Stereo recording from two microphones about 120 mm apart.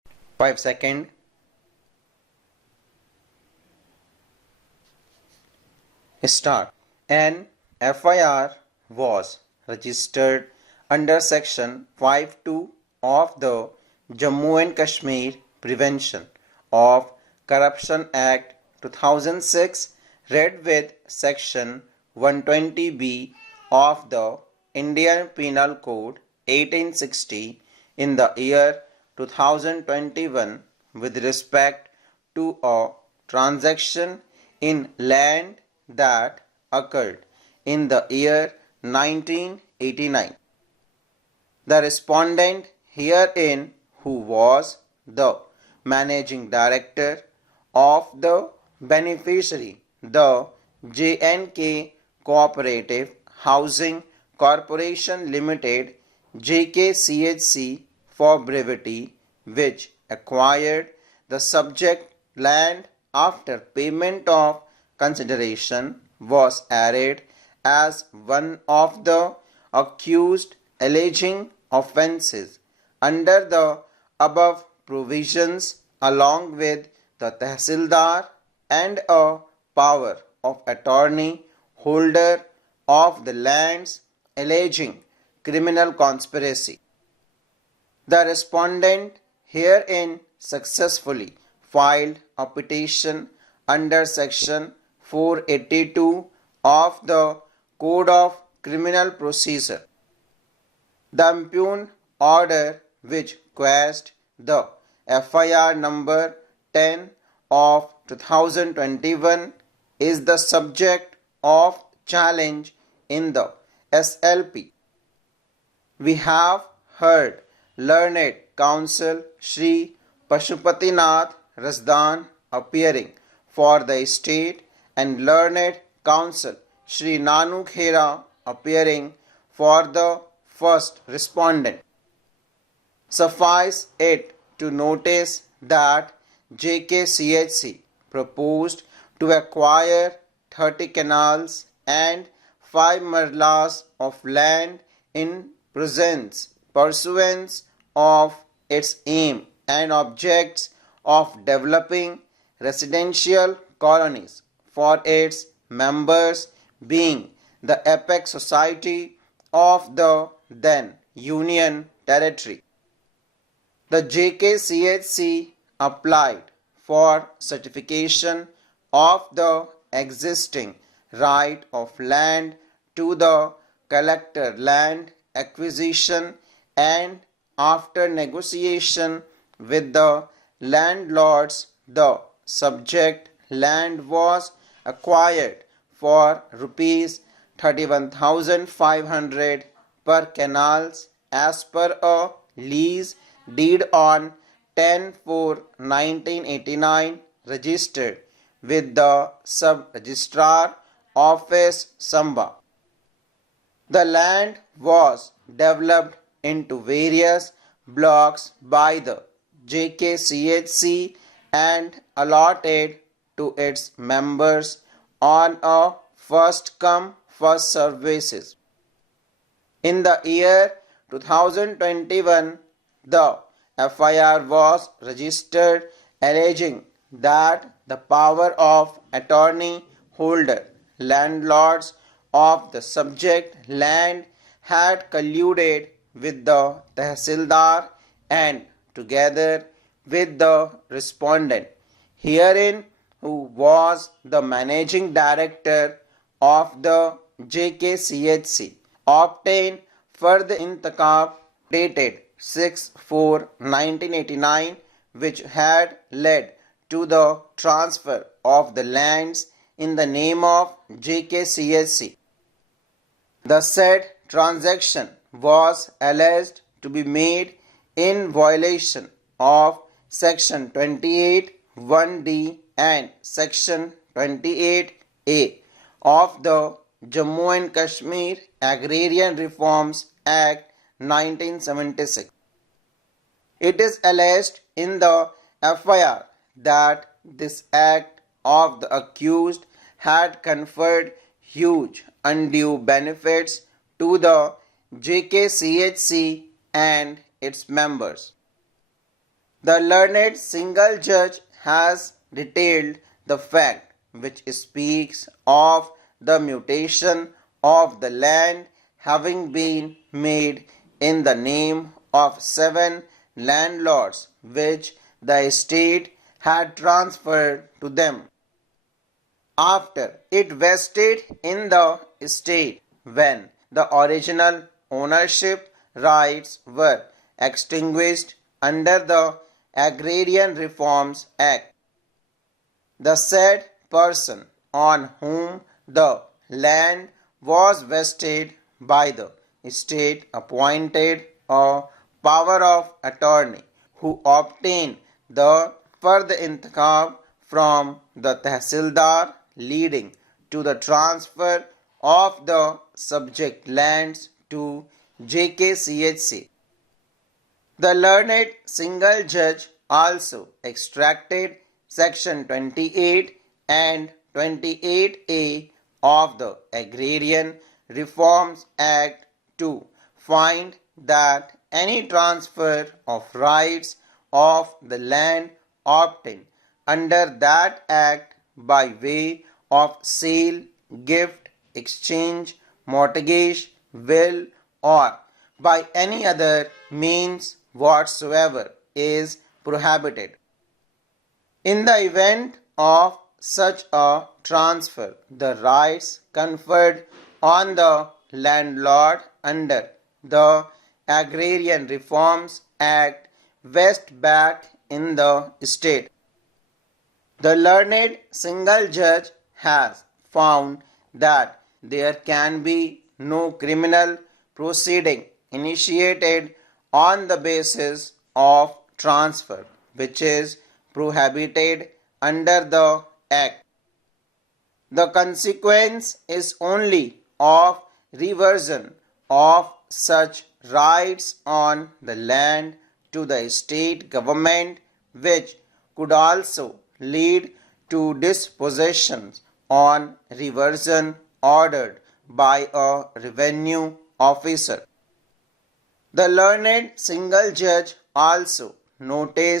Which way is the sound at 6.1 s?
35° right (ahead or behind).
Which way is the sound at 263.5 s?
20° right (ahead or behind).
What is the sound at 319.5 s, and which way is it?
Speech, 30° right (ahead or behind).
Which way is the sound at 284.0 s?
30° right (ahead or behind).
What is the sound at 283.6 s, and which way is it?
Speech, 30° right (ahead or behind).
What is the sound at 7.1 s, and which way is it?
Speech, 25° right (ahead or behind).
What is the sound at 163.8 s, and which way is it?
Speech, 25° right (ahead or behind).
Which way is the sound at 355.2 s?
20° right (ahead or behind).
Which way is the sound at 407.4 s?
30° right (ahead or behind).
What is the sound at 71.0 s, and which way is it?
Speech, 20° right (ahead or behind).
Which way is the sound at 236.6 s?
30° right (ahead or behind).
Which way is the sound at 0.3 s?
40° right (ahead or behind).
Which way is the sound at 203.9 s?
30° right (ahead or behind).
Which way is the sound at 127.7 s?
30° right (ahead or behind).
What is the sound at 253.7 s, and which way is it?
Speech, 25° right (ahead or behind).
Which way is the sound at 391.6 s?
25° right (ahead or behind).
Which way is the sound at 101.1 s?
25° right (ahead or behind).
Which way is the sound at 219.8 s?
30° right (ahead or behind).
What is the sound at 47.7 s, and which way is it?
Speech, 20° right (ahead or behind).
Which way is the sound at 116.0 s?
25° right (ahead or behind).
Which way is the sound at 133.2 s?
25° right (ahead or behind).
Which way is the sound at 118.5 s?
25° right (ahead or behind).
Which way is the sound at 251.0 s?
30° right (ahead or behind).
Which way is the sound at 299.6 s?
20° right (ahead or behind).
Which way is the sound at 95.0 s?
25° right (ahead or behind).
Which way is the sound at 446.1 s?
25° right (ahead or behind).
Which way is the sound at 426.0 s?
25° right (ahead or behind).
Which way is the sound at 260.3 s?
20° right (ahead or behind).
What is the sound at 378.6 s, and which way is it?
Speech, 25° right (ahead or behind).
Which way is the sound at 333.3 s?
30° right (ahead or behind).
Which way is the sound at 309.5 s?
20° right (ahead or behind).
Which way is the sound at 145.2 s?
20° right (ahead or behind).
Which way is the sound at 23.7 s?
30° right (ahead or behind).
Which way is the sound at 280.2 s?
30° right (ahead or behind).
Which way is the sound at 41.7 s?
20° right (ahead or behind).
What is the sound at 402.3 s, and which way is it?
Speech, 20° right (ahead or behind).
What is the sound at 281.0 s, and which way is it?
Speech, 30° right (ahead or behind).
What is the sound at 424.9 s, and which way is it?
Speech, 25° right (ahead or behind).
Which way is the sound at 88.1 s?
25° right (ahead or behind).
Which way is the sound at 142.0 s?
30° right (ahead or behind).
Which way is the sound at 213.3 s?
25° right (ahead or behind).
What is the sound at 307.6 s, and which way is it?
Speech, 20° right (ahead or behind).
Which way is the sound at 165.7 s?
30° right (ahead or behind).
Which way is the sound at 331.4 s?
30° right (ahead or behind).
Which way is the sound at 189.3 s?
30° right (ahead or behind).